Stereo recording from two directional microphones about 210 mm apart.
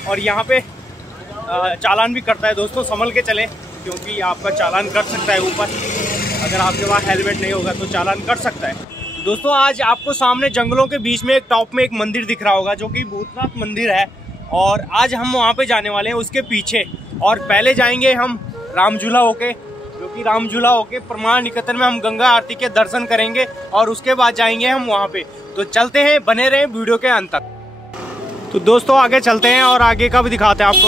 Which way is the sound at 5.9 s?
40° left (ahead or behind).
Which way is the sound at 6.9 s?
5° left (ahead or behind).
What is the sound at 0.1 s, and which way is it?
Speech, 5° left (ahead or behind).